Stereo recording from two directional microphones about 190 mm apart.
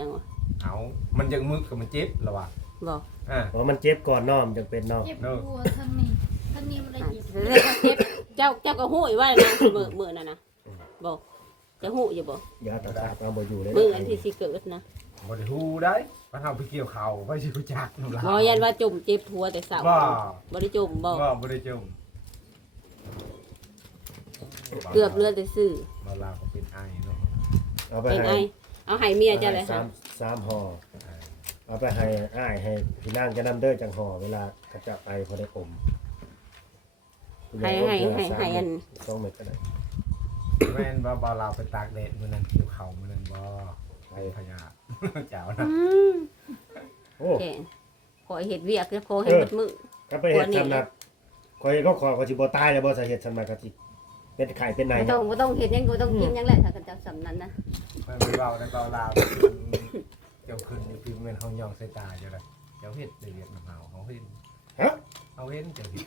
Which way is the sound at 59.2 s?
35° right (ahead or behind).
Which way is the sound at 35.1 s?
35° left (ahead or behind).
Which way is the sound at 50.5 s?
30° left (ahead or behind).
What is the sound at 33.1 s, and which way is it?
Speech, 40° left (ahead or behind).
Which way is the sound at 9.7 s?
30° right (ahead or behind).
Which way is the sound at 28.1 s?
30° right (ahead or behind).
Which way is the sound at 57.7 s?
25° left (ahead or behind).